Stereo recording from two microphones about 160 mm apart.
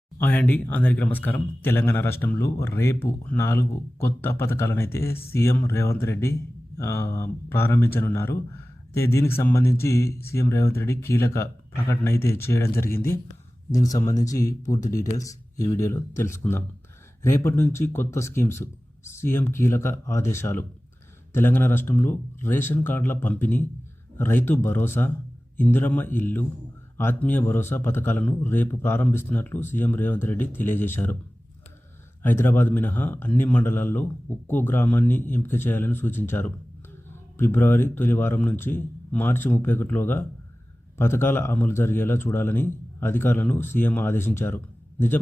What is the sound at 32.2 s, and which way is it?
A man's voice, 15° left (ahead or behind).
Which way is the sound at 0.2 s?
10° left (ahead or behind).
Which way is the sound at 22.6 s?
10° left (ahead or behind).